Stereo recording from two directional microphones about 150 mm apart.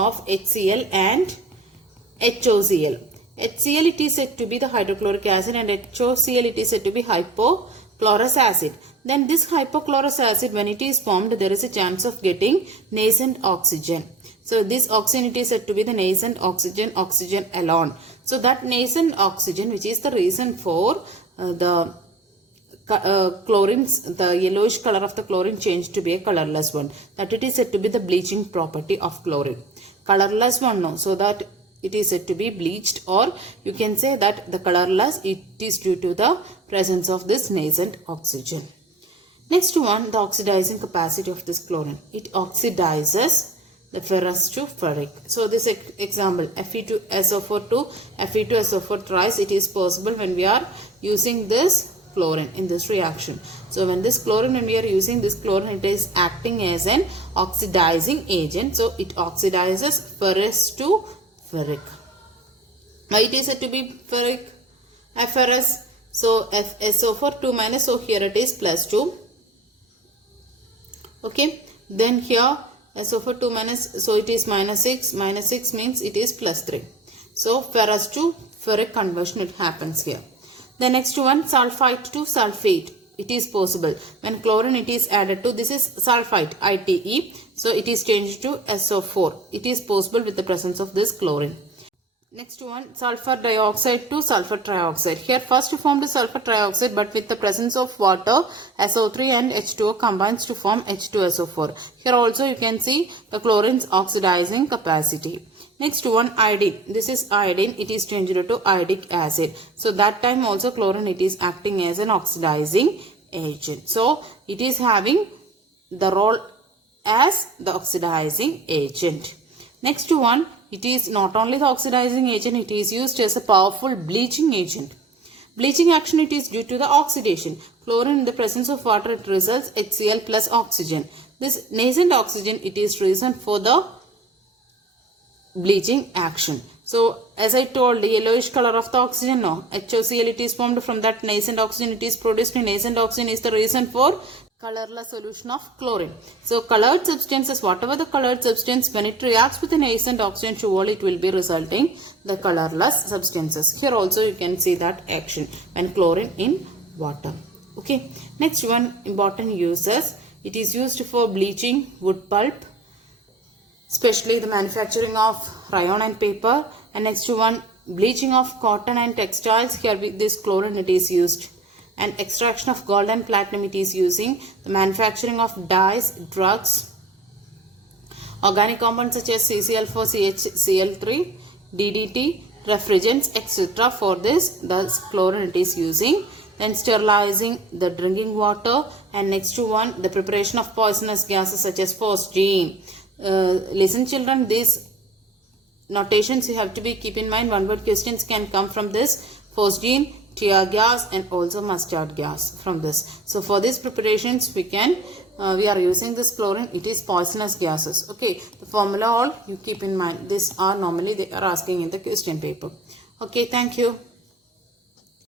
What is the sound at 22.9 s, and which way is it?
A woman's voice, 45° right (ahead or behind).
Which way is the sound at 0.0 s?
50° right (ahead or behind).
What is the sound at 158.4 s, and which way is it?
Speech, 50° right (ahead or behind).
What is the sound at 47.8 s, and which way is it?
A woman's voice, 45° right (ahead or behind).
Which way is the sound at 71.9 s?
45° right (ahead or behind).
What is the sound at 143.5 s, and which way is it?
A woman's voice, 40° right (ahead or behind).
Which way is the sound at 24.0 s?
45° right (ahead or behind).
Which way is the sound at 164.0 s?
25° right (ahead or behind).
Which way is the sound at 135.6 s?
35° right (ahead or behind).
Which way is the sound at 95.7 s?
30° right (ahead or behind).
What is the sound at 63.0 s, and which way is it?
A woman's voice, 45° right (ahead or behind).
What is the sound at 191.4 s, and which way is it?
A woman's voice, 45° right (ahead or behind).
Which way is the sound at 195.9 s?
35° right (ahead or behind).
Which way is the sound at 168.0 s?
45° right (ahead or behind).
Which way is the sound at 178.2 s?
45° right (ahead or behind).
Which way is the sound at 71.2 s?
45° right (ahead or behind).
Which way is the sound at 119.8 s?
40° right (ahead or behind).